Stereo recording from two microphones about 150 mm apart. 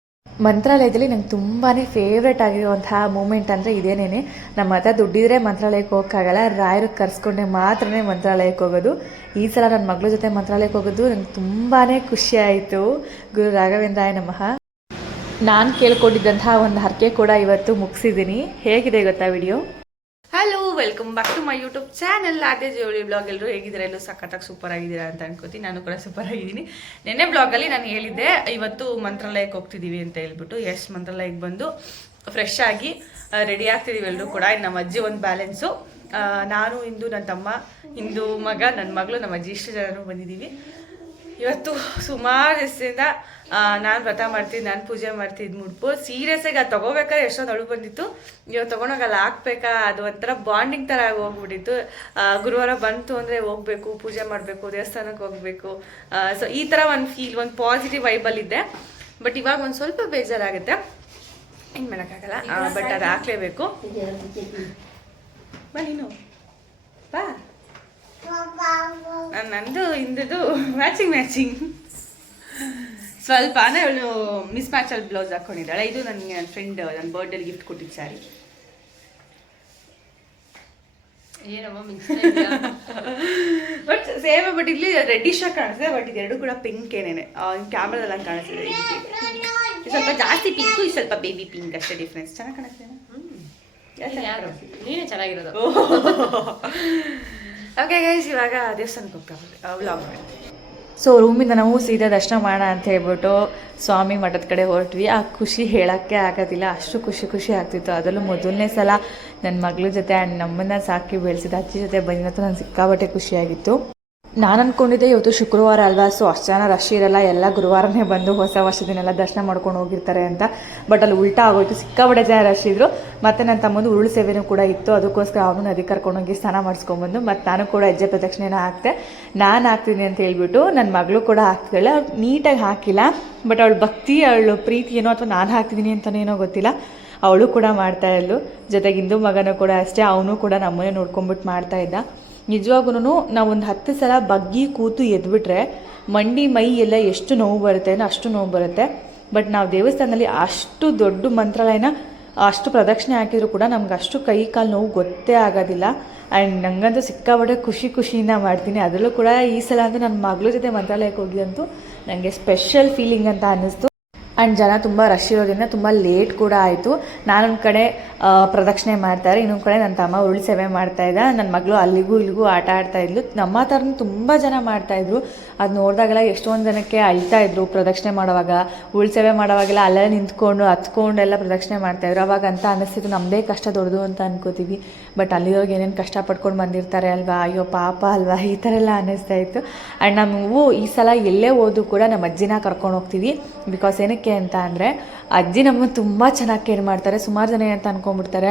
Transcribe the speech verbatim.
ಮಂತ್ರಾಲಯದಲ್ಲಿ ನಂಗೆ ತುಂಬಾ ಫೇವ್ರೇಟ್ ಆಗಿರುವಂತಹ ಮೂಮೆಂಟ್ ಅಂದರೆ ಇದೇನೇನೆ. ನಮ್ಮ ಹತ್ರ ದುಡ್ಡಿದ್ರೆ ಮಂತ್ರಾಲಯಕ್ಕೆ ಹೋಗೋಕ್ಕಾಗಲ್ಲ, ರಾಯರು ಕರ್ಸ್ಕೊಂಡೆ ಮಾತ್ರನೇ ಮಂತ್ರಾಲಯಕ್ಕೆ ಹೋಗೋದು. ಈ ಸಲ ನನ್ನ ಮಗಳ ಜೊತೆ ಮಂತ್ರಾಲಯಕ್ಕೆ ಹೋಗೋದು ನಂಗೆ ತುಂಬಾ ಖುಷಿ ಆಯಿತು. ಗುರು ರಾಘವೇಂದ್ರಾಯ ನಮಃ. ನಾನು ಕೇಳ್ಕೊಂಡಿದ್ದಂತಹ ಒಂದು ಹರಕೆ ಕೂಡ ಇವತ್ತು ಮುಗಿಸಿದ್ದೀನಿ. ಹೇಗಿದೆ ಗೊತ್ತಾ video? Hello, welcome back to my YouTube channel Adya ಜೋಳಿ blog. ಎಲ್ಲರೂ ಹೇಗಿದ್ದೀರಾ? ಎಲ್ಲರೂ ಸಖತ್ತಾಗಿ ಸೂಪರ್ ಆಗಿದ್ದೀರಾ ಅಂತ ಅನ್ಕೋತೀನಿ. ನಾನು ಕೂಡ ಸೂಪರ್ ಆಗಿದ್ದೀನಿ. ನೆನ್ನೆ ಬ್ಲಾಗಲ್ಲಿ ನಾನು ಹೇಳಿದ್ದೆ ಇವತ್ತು ಮಂತ್ರಾಲಯಕ್ಕೆ ಹೋಗ್ತಿದ್ದೀವಿ ಅಂತ ಹೇಳ್ಬಿಟ್ಟು. ಎಸ್, ಮಂತ್ರಾಲಯಕ್ಕೆ ಬಂದು ಫ್ರೆಶ್ ಆಗಿ ರೆಡಿ ಆಗ್ತಿದ್ದೀವಿ ಎಲ್ಲರೂ ಕೂಡ. ನಮ್ಮ ಅಜ್ಜಿ ಒಂದು ಬ್ಯಾಲೆನ್ಸು, ನಾನು ಇಂದು ನನ್ನ ತಮ್ಮ, ಇಂದು ಮಗ, ನನ್ನ ಮಗಳು, ನಮ್ಮ ಅಜ್ಜಿ ಇಷ್ಟು ಜನರು ಬಂದಿದ್ದೀವಿ. ಇವತ್ತು ಸುಮಾರು ದಿವಸದಿಂದ ನಾನು ವ್ರತ ಮಾಡ್ತಿದ್ದು, ನಾನು ಪೂಜೆ ಮಾಡ್ತಿದ್ದು ಮುಡ್ಪು ಸೀರಿಯಸ್ಸಾಗಿ ಅದು ತೊಗೋಬೇಕಾದ್ರೆ ಎಷ್ಟೊಂದು ಅಳು ಬಂದಿತ್ತು. ಇವತ್ತು ತೊಗೊಂಡೋಗಲ್ಲ ಹಾಕ್ಬೇಕಾ, ಅದು ಒಂಥರ ಬಾಂಡಿಂಗ್ ಥರ ಆಗಿ ಹೋಗ್ಬಿಟ್ಟಿತ್ತು. ಗುರುವಾರ ಬಂತು ಅಂದರೆ ಹೋಗಬೇಕು, ಪೂಜೆ ಮಾಡಬೇಕು, ದೇವಸ್ಥಾನಕ್ಕೆ ಹೋಗಬೇಕು. ಸೊ ಈ ಥರ ಒಂದು ಫೀಲ್, ಒಂದು ಪಾಸಿಟಿವ್ ವೈಬಲ್ಲಿದ್ದೆ. ಬಟ್ ಇವಾಗ ಒಂದು ಸ್ವಲ್ಪ ಬೇಜಾರಾಗುತ್ತೆ, ಏನು ಮಾಡೋಕ್ಕಾಗಲ್ಲ. ಬಟ್ ಅದು ಹಾಕ್ಲೇಬೇಕು. ಬಾ ನೀನು ಬಾ, ನಾನು ನಂದು ಇಂದು ಮ್ಯಾಚಿಂಗ್ ಮ್ಯಾಚಿಂಗ್ ಸ್ವಲ್ಪನೇ ಅವಳು ಮಿಸ್ ಮ್ಯಾಚಲ್ಲಿ ಬ್ಲೌಸ್ ಹಾಕ್ಕೊಂಡಿದ್ದಾಳೆ. ಇದು ನನಗೆ ನನ್ನ ಫ್ರೆಂಡ್ ನನ್ನ ಬರ್ಡೇಲಿ ಗಿಫ್ಟ್ ಕೊಟ್ಟಿದ್ದು ಸ್ಯಾರಿ. ಏನಮ್ಮ ಬಟ್ ಸೇಮ್, ಬಟ್ ಇಲ್ಲಿ ರೆಡ್ಡಿಶ್ ಆಗಿ ಕಾಣಿಸ್ತಿದೆ. ಬಟ್ ಇದೆರಡು ಕೂಡ ಪಿಂಕ್ ಏನೇನೆ ಕ್ಯಾಮ್ರಾದಲ್ಲಿ ಹಂಗೆ ಕಾಣಿಸ್ತಿದೆ. ಇದು ಸ್ವಲ್ಪ ಜಾಸ್ತಿ ಪಿಂಕು, ಇದು ಸ್ವಲ್ಪ ಬೇಬಿ ಪಿಂಕ್ ಅಷ್ಟೇ ಡಿಫ್ರೆನ್ಸ್. ಚೆನ್ನಾಗಿ ಕಾಣಿಸ್ತಿದೆ. ನೀನೇ ಚೆನ್ನಾಗಿರೋದು. ಓಕೆ ಗೈಸ್, ಇವಾಗ ದೇವಸ್ಥಾನಕ್ಕೆ ಹೋಗ್ತಾ ವ್ಲಾಗ್ ಮಾಡಿ. ಸೊ ರೂಮಿಂದ ನಾವು ಸೀದಾ ದರ್ಶನ ಮಾಡೋಣ ಅಂತ ಹೇಳ್ಬಿಟ್ಟು ಸ್ವಾಮಿ ಮಠದ ಕಡೆ ಹೊರಟ್ವಿ. ಆ ಖುಷಿ ಹೇಳೋಕ್ಕೆ ಆಗೋದಿಲ್ಲ, ಅಷ್ಟು ಖುಷಿ ಖುಷಿ ಆಗ್ತಿತ್ತು. ಅದರಲ್ಲೂ ಮೊದಲನೇ ಸಲ ನನ್ನ ಮಗಳ ಜೊತೆ ಆ್ಯಂಡ್ ನಮ್ಮನ್ನು ಸಾಕಿ ಬೆಳೆಸಿದ ಅಜ್ಜಿ ಜೊತೆ ಬಂದಿದ್ದು ನನಗೆ ಸಿಕ್ಕಾಬಟ್ಟೆ ಖುಷಿಯಾಗಿತ್ತು. ನಾನು ಅಂದ್ಕೊಂಡಿದ್ದೆ ಇವತ್ತು ಶುಕ್ರವಾರ ಅಲ್ವಾ, ಸೊ ಅಷ್ಟು ಜನ ರಶ್ ಇರಲ್ಲ, ಎಲ್ಲ ಗುರುವಾರನೇ ಬಂದು ಹೊಸ ವರ್ಷದಿನೆಲ್ಲ ದರ್ಶನ ಮಾಡ್ಕೊಂಡು ಹೋಗಿರ್ತಾರೆ ಅಂತ. ಬಟ್ ಅಲ್ಲಿ ಉಲ್ಟಾ ಆಗೋಯ್ತು, ಸಿಕ್ಕಾಬಟ್ಟೆ ಜನ ರಶ್ ಇದ್ರು. ಮತ್ತು ನನ್ನ ತಮ್ಮಂದು ಉರುಳು ಸೇವೆನೂ ಕೂಡ ಇತ್ತು. ಅದಕ್ಕೋಸ್ಕರ ಅವನು ನದಿ ಕರ್ಕೊಂಡೋಗಿ ಸ್ನಾನ ಮಾಡಿಸ್ಕೊಂಡ್ಬಂದು ಮತ್ತು ನಾನು ಕೂಡ ಹೆಜ್ಜೆ ಪ್ರದಕ್ಷಿಣೆನ ಹಾಕ್ತೆ. ನಾನು ಹಾಕ್ತೀನಿ ಅಂತ ಹೇಳ್ಬಿಟ್ಟು ನನ್ನ ಮಗಳು ಕೂಡ ಹಾಕ್ತಿದ್ದಾಳೆ. ಅವ್ಳು ನೀಟಾಗಿ ಹಾಕಿಲ್ಲ, ಬಟ್ ಅವಳು ಭಕ್ತಿ, ಅವಳು ಪ್ರೀತಿ ಏನೋ ಅಥವಾ ನಾನು ಹಾಕ್ತಿದ್ದೀನಿ ಅಂತನೇನೋ ಗೊತ್ತಿಲ್ಲ, ಅವಳು ಕೂಡ ಮಾಡ್ತಾ ಇದ್ಲು. ಜೊತೆಗೆ ಹಿಂದೂ ಮಗನೂ ಕೂಡ ಅಷ್ಟೇ, ಅವನು ಕೂಡ ನಮ್ಮನ್ನೇ ನೋಡ್ಕೊಂಬಿಟ್ಟು ಮಾಡ್ತಾಯಿದ್ದ. ನಿಜವಾಗೂ ನಾವೊಂದು ಹತ್ತು ಸಲ ಬಗ್ಗಿ ಕೂತು ಎದ್ಬಿಟ್ರೆ ಮಂಡಿ ಮೈ ಎಲ್ಲ ಎಷ್ಟು ನೋವು ಬರುತ್ತೆ ಅಂದರೆ ಅಷ್ಟು ನೋವು ಬರುತ್ತೆ. ಬಟ್ ನಾವು ದೇವಸ್ಥಾನದಲ್ಲಿ ಅಷ್ಟು ದೊಡ್ಡ ಮಂತ್ರಾಲಯನ ಅಷ್ಟು ಪ್ರದಕ್ಷಿಣೆ ಹಾಕಿದ್ರು ಕೂಡ ನಮ್ಗೆ ಅಷ್ಟು ಕೈ ಕಾಲು ನೋವು ಗೊತ್ತೇ ಆಗೋದಿಲ್ಲ. ಆ್ಯಂಡ್ ನನಗಂತೂ ಸಿಕ್ಕಾಬಟ್ಟೆ ಖುಷಿ ಖುಷಿಯಿಂದ ಮಾಡ್ತೀನಿ. ಅದರಲ್ಲೂ ಕೂಡ ಈ ಸಲ ಅಂತೂ ನನ್ನ ಮಗಳ ಜೊತೆ ಮಂತ್ರಾಲಯಕ್ಕೆ ಹೋಗಿದಂತೂ ನನಗೆ ಸ್ಪೆಷಲ್ ಫೀಲಿಂಗ್ ಅಂತ ಅನ್ನಿಸ್ತು. ಆ್ಯಂಡ್ ಜನ ತುಂಬ ರಶ್ ಇರೋದ್ರಿಂದ ತುಂಬ ಲೇಟ್ ಕೂಡ ಆಯಿತು. ನಾನೊಂದು ಕಡೆ ಪ್ರದಕ್ಷಿಣೆ ಮಾಡ್ತಾರೆ, ಇನ್ನೊಂದು ಕಡೆ ನನ್ನ ತಮ್ಮ ಉರುಳು ಸೇವೆ ಮಾಡ್ತಾಯಿದ್ದ. ನನ್ನ ಮಗಳು ಅಲ್ಲಿಗೂ ಇಲ್ಲಿಗೂ ಆಟ ಆಡ್ತಾಯಿದ್ಲು. ನಮ್ಮ ಥರನೂ ತುಂಬ ಜನ ಮಾಡ್ತಾಯಿದ್ರು. ಅದು ನೋಡಿದಾಗೆಲ್ಲ ಎಷ್ಟೊಂದು ಜನಕ್ಕೆ ಅಳ್ತಾಯಿದ್ರು ಪ್ರದಕ್ಷಿಣೆ ಮಾಡುವಾಗ. ಉರುಳು ಸೇವೆ ಮಾಡೋವಾಗೆಲ್ಲ ಅಲ್ಲೇ ನಿಂತ್ಕೊಂಡು ಹತ್ಕೊಂಡೆಲ್ಲ ಪ್ರದಕ್ಷಿಣೆ ಮಾಡ್ತಾಯಿದ್ರು. ಅವಾಗ ಅಂತ ಅನ್ನಿಸ್ತಿತ್ತು ನಮ್ಮದೇ ಕಷ್ಟ ದೊಡ್ಡದು ಅಂತ ಅನ್ಕೋತೀವಿ. ಬಟ್ ಅಲ್ಲಿರೋಗಿ ಏನೇನು ಕಷ್ಟಪಡ್ಕೊಂಡು ಬಂದಿರ್ತಾರೆ ಅಲ್ವಾ, ಅಯ್ಯೋ ಪಾಪ ಅಲ್ವಾ, ಈ ಥರ ಎಲ್ಲ ಅನ್ನಿಸ್ತಾ ಇತ್ತು. ಆ್ಯಂಡ್ ನಾವು ಈ ಸಲ ಎಲ್ಲೇ ಹೋದ್ರು ಕೂಡ ನಮ್ಮ ಅಜ್ಜಿನ ಕರ್ಕೊಂಡು ಹೋಗ್ತೀವಿ. ಬಿಕಾಸ್ ಏನಕ್ಕೆ ಅಂತ ಅಂದರೆ ಅಜ್ಜಿ ನಮ್ಮನ್ನು ತುಂಬ ಚೆನ್ನಾಗಿ ಕೇರ್ ಮಾಡ್ತಾರೆ. ಸುಮಾರು ಜನ ಏನಂತ ಅನ್ಕೊಂಡ್ಬಿಡ್ತಾರೆ,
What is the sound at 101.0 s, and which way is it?
A woman's voice, 10° right (ahead or behind).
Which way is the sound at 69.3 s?
10° left (ahead or behind).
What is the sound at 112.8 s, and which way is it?
A woman's voice, 15° right (ahead or behind).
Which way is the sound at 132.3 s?
5° right (ahead or behind).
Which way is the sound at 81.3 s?
25° left (ahead or behind).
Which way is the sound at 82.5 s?
5° left (ahead or behind).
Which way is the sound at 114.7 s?
20° right (ahead or behind).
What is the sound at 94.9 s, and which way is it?
A woman's voice, 35° left (ahead or behind).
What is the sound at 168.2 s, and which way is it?
A woman's voice, 5° left (ahead or behind).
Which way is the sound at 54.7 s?
5° left (ahead or behind).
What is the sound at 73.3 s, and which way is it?
A woman's voice, 5° left (ahead or behind).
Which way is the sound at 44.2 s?
Centre (ahead or behind).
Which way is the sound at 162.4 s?
10° right (ahead or behind).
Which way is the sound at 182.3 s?
10° left (ahead or behind).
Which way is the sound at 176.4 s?
10° left (ahead or behind).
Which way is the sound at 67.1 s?
15° left (ahead or behind).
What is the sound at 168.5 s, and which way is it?
A woman's voice, 10° right (ahead or behind).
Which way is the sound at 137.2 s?
10° right (ahead or behind).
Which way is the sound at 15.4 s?
30° right (ahead or behind).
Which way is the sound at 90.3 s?
5° left (ahead or behind).